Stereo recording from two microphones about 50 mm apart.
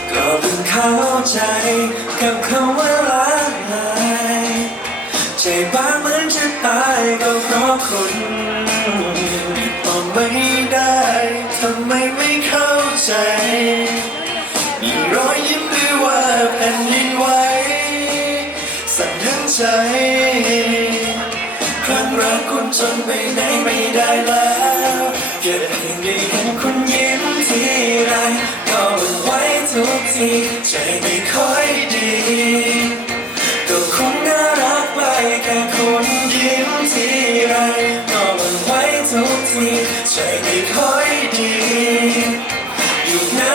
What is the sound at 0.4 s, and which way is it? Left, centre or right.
Music, right.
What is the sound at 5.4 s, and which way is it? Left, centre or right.
Music, right.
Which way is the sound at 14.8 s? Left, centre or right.
Right.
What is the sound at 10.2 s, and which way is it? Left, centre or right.
Music, right.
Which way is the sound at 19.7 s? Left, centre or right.
Right.